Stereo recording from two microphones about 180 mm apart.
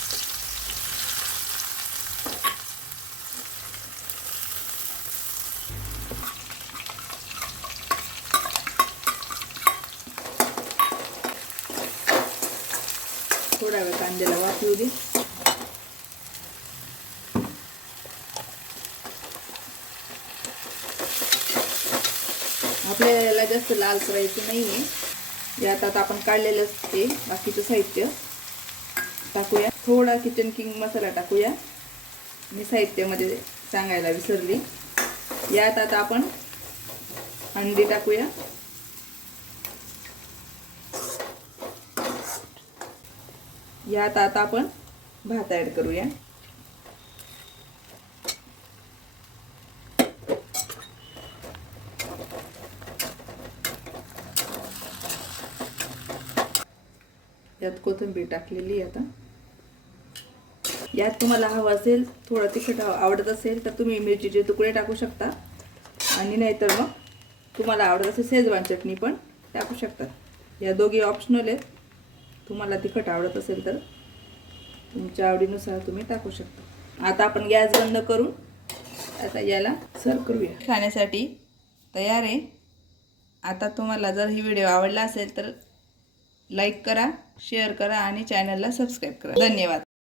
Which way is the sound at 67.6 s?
40° right (ahead or behind).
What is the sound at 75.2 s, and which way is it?
Speech, 45° right (ahead or behind).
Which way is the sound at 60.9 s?
45° right (ahead or behind).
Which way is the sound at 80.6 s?
30° right (ahead or behind).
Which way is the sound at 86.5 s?
40° right (ahead or behind).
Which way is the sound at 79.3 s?
45° right (ahead or behind).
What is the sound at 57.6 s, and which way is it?
Speech, 50° right (ahead or behind).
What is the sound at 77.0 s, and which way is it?
Speech, 40° right (ahead or behind).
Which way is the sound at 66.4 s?
45° right (ahead or behind).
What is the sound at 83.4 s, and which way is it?
Speech, 30° right (ahead or behind).